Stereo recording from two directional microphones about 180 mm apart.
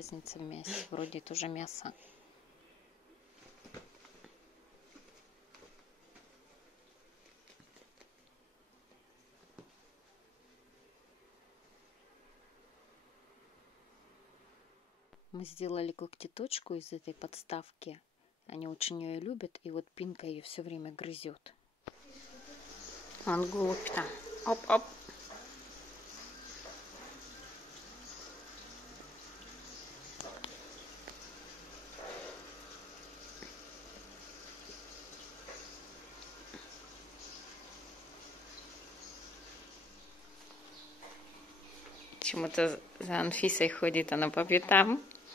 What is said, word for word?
Разница в мясе. Вроде тоже мясо. Мы сделали когтеточку из этой подставки. Они очень ее любят. И вот Пинка ее все время грызет. Он голубь-то. Оп-оп. Почему-то за Анфисой ходит она по пятам.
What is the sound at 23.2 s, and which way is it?
Speech, 10° left (ahead or behind).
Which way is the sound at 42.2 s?
5° left (ahead or behind).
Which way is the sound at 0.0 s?
35° left (ahead or behind).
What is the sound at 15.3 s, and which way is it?
Speech, 30° left (ahead or behind).